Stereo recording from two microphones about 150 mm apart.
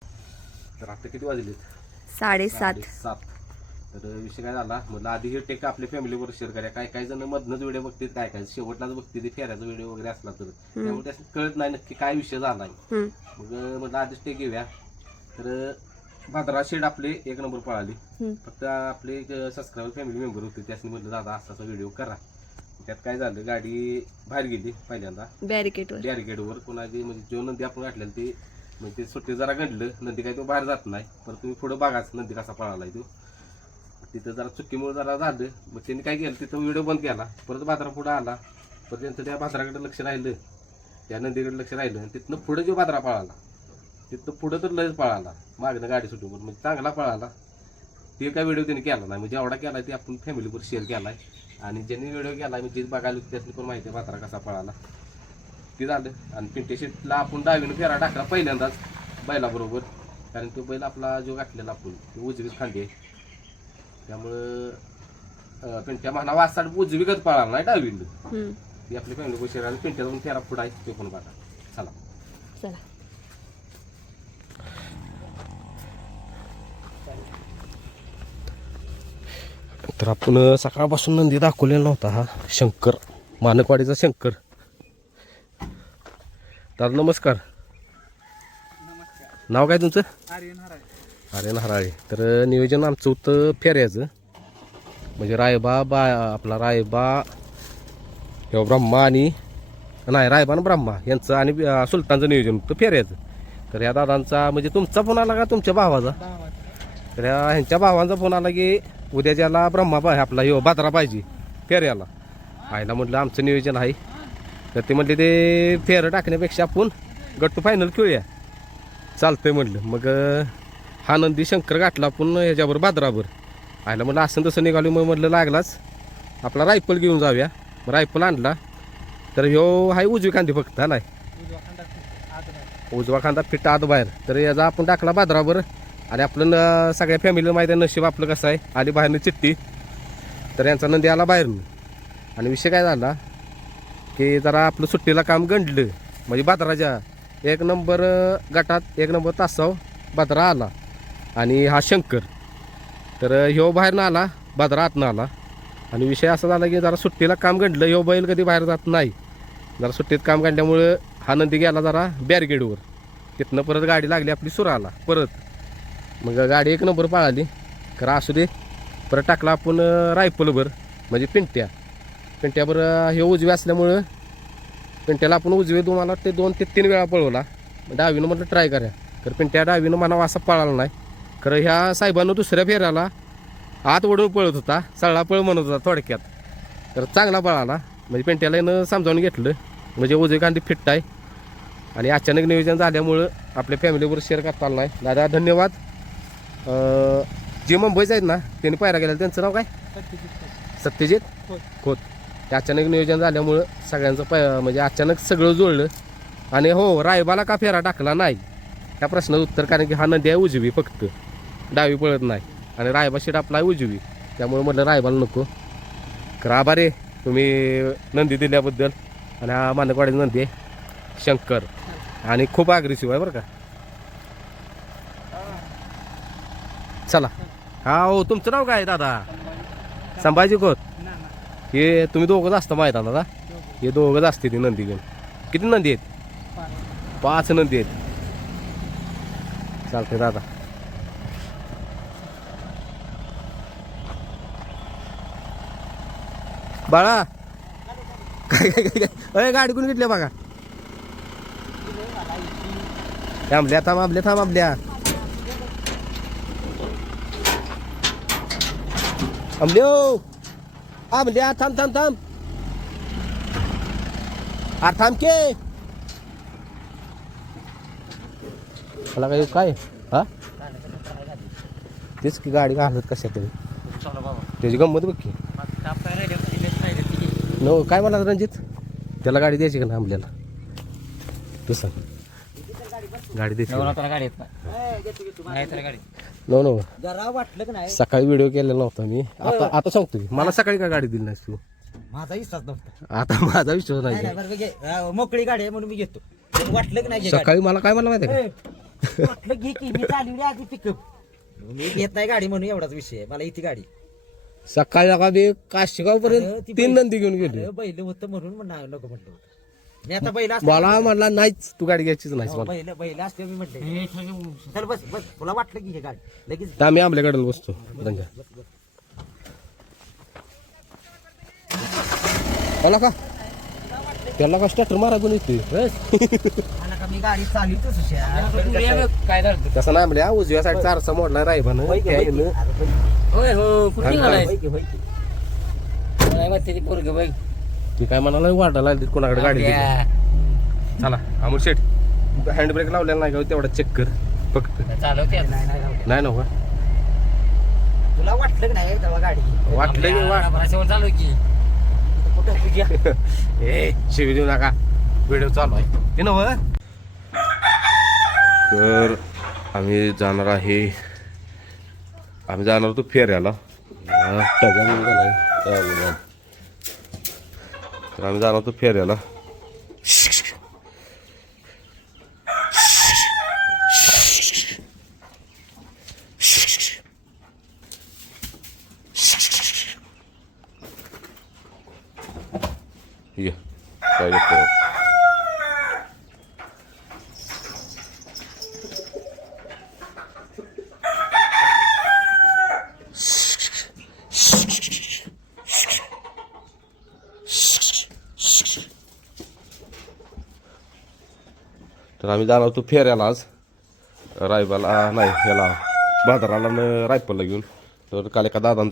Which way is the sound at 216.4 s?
15° left (ahead or behind).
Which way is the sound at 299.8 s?
25° left (ahead or behind).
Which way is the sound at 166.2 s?
25° left (ahead or behind).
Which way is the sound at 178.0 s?
30° left (ahead or behind).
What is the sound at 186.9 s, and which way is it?
Speech, 30° left (ahead or behind).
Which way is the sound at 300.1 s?
40° left (ahead or behind).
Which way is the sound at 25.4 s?
35° left (ahead or behind).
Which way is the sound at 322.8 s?
70° left (ahead or behind).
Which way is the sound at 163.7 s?
10° left (ahead or behind).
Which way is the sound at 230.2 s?
15° left (ahead or behind).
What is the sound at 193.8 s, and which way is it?
Speech, 20° left (ahead or behind).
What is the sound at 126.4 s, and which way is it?
Speech, 25° left (ahead or behind).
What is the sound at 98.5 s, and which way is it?
A man's voice, 30° left (ahead or behind).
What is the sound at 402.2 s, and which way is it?
Speech, 25° left (ahead or behind).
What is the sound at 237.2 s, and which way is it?
Speech, 5° left (ahead or behind).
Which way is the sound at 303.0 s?
40° left (ahead or behind).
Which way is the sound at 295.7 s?
40° left (ahead or behind).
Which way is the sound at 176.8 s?
15° left (ahead or behind).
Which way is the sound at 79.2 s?
Centre (ahead or behind).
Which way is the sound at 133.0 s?
10° left (ahead or behind).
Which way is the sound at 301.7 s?
55° left (ahead or behind).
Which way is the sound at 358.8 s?
20° left (ahead or behind).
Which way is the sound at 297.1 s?
90° left.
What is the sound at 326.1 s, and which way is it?
Speech, 50° left (ahead or behind).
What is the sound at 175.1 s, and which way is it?
Speech, 30° left (ahead or behind).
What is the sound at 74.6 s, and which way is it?
Vehicle, 10° left (ahead or behind).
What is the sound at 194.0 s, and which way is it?
Speech, 30° left (ahead or behind).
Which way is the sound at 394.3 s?
45° left (ahead or behind).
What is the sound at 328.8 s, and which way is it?
Speech, 80° left.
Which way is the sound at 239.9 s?
15° left (ahead or behind).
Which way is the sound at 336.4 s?
90° left.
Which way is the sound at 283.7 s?
35° left (ahead or behind).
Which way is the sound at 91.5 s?
20° left (ahead or behind).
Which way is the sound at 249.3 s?
15° left (ahead or behind).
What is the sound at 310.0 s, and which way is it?
A man's voice, 80° left.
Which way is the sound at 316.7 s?
50° left (ahead or behind).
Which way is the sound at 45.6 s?
15° left (ahead or behind).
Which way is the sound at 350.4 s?
90° left.